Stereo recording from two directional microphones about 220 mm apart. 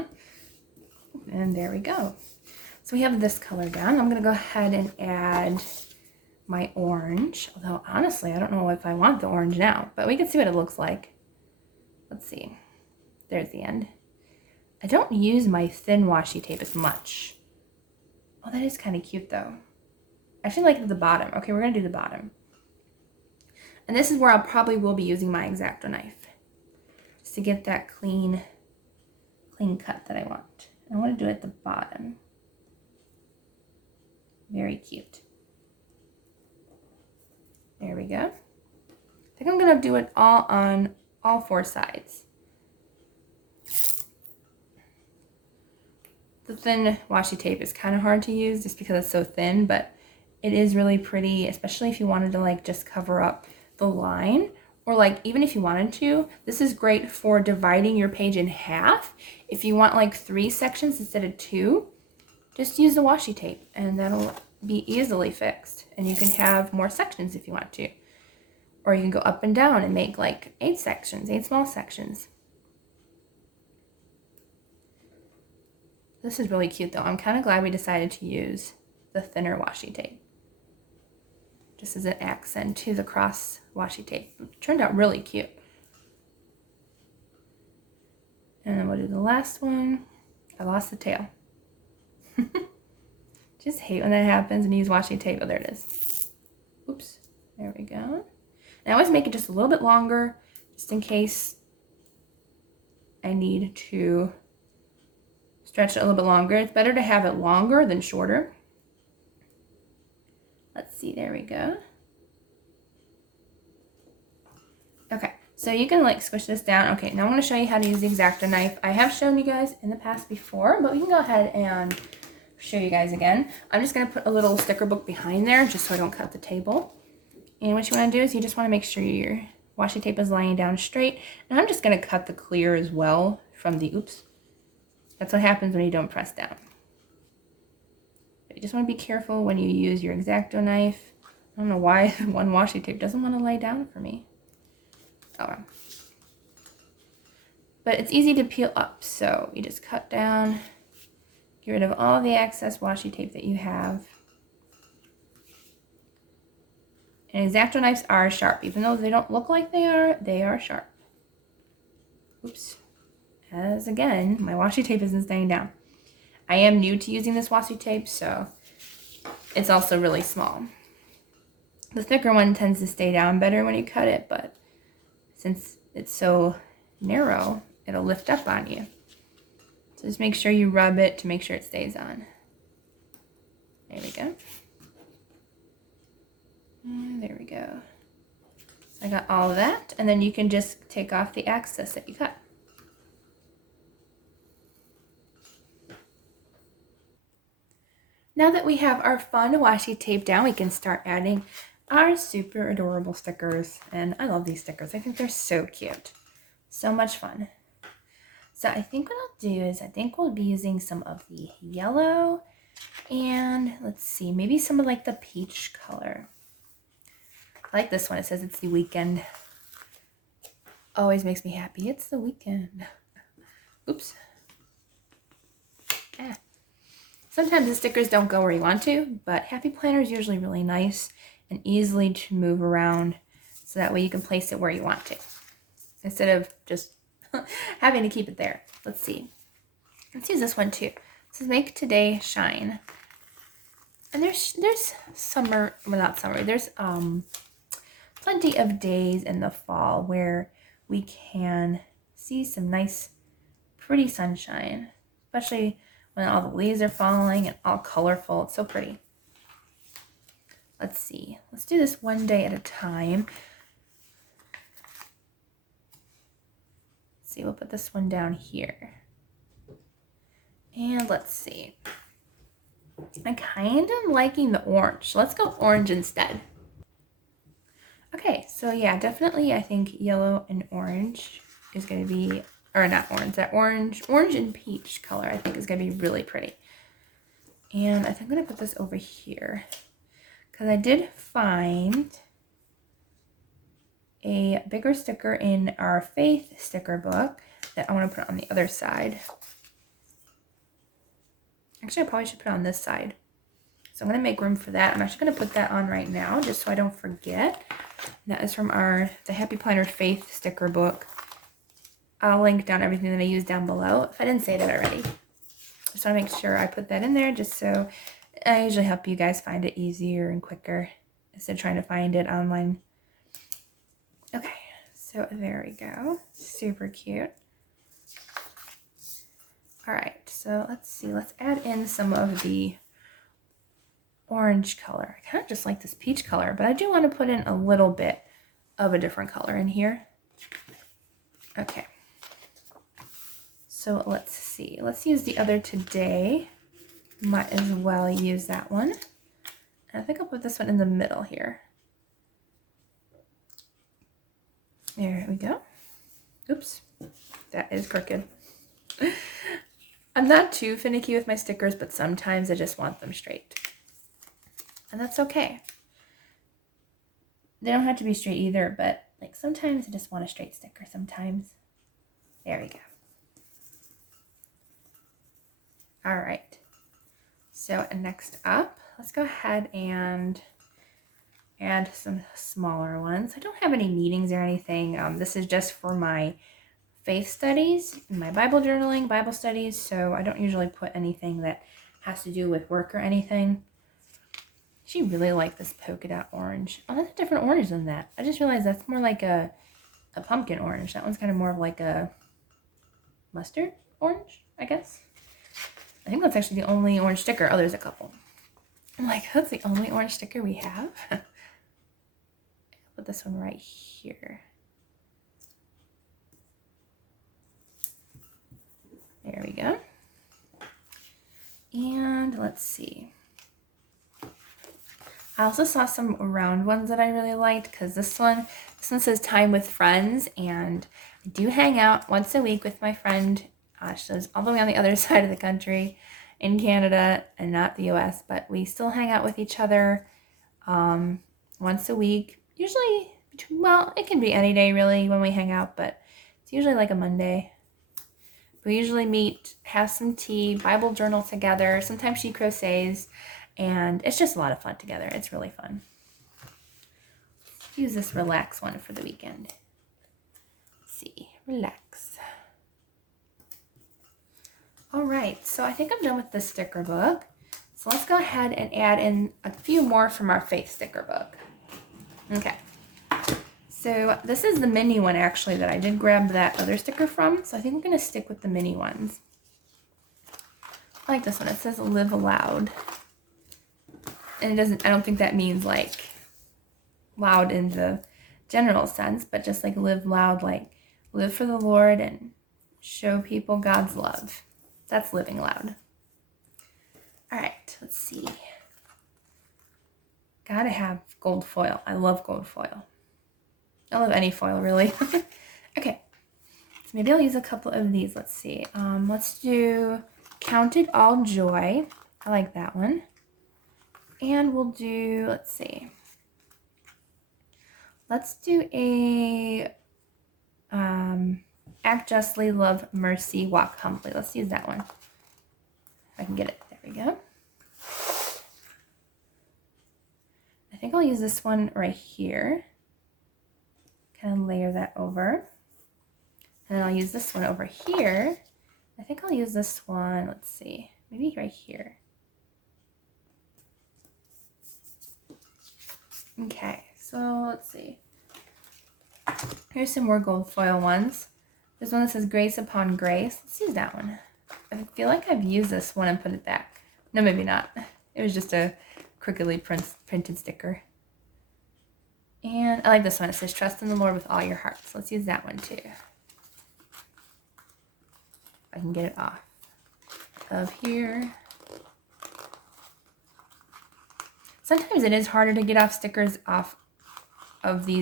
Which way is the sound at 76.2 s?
45° right (ahead or behind).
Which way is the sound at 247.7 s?
45° right (ahead or behind).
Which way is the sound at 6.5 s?
40° right (ahead or behind).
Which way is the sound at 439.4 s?
40° right (ahead or behind).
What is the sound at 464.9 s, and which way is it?
Speech, 45° right (ahead or behind).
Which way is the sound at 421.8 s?
45° right (ahead or behind).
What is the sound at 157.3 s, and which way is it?
Speech, 40° right (ahead or behind).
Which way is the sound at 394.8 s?
40° right (ahead or behind).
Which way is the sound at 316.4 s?
40° right (ahead or behind).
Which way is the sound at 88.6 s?
45° right (ahead or behind).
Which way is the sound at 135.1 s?
40° right (ahead or behind).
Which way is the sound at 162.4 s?
40° right (ahead or behind).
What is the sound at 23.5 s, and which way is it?
Speech, 45° right (ahead or behind).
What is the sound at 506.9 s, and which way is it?
Speech, 40° right (ahead or behind).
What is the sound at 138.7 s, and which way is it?
Speech, 40° right (ahead or behind).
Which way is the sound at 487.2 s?
40° right (ahead or behind).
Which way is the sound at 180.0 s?
40° right (ahead or behind).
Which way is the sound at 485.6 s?
45° right (ahead or behind).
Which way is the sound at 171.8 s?
40° right (ahead or behind).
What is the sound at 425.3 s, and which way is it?
Speech, 45° right (ahead or behind).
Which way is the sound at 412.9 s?
45° right (ahead or behind).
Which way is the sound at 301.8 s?
45° right (ahead or behind).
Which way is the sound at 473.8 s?
40° right (ahead or behind).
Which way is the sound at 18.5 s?
40° right (ahead or behind).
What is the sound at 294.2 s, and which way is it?
A woman's voice, 45° right (ahead or behind).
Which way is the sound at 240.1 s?
40° right (ahead or behind).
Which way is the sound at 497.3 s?
45° right (ahead or behind).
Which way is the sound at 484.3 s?
45° right (ahead or behind).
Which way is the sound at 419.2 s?
45° right (ahead or behind).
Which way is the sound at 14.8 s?
40° right (ahead or behind).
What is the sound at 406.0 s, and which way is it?
Speech, 40° right (ahead or behind).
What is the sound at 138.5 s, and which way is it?
Whispering, 40° right (ahead or behind).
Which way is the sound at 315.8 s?
40° right (ahead or behind).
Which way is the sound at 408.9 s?
40° right (ahead or behind).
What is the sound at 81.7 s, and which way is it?
Speech, 45° right (ahead or behind).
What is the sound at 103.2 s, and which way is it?
Speech, 40° right (ahead or behind).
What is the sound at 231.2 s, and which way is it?
Speech, 40° right (ahead or behind).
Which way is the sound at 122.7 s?
50° right (ahead or behind).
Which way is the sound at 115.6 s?
40° right (ahead or behind).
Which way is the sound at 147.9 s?
40° right (ahead or behind).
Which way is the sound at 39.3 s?
45° right (ahead or behind).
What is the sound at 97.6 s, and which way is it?
Speech, 45° right (ahead or behind).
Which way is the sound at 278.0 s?
45° right (ahead or behind).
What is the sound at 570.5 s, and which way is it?
Speech, 45° right (ahead or behind).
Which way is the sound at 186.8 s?
40° right (ahead or behind).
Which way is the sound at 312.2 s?
45° right (ahead or behind).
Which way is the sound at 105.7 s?
40° right (ahead or behind).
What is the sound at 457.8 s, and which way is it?
Speech, 45° right (ahead or behind).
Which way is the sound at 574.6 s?
45° right (ahead or behind).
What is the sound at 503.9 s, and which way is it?
Speech, 40° right (ahead or behind).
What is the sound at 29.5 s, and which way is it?
Speech, 40° right (ahead or behind).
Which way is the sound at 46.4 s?
45° right (ahead or behind).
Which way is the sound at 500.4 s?
40° right (ahead or behind).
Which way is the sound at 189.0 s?
40° right (ahead or behind).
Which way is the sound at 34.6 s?
40° right (ahead or behind).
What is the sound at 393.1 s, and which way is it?
Speech, 40° right (ahead or behind).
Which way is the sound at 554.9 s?
45° right (ahead or behind).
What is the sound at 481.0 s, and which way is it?
Speech, 45° right (ahead or behind).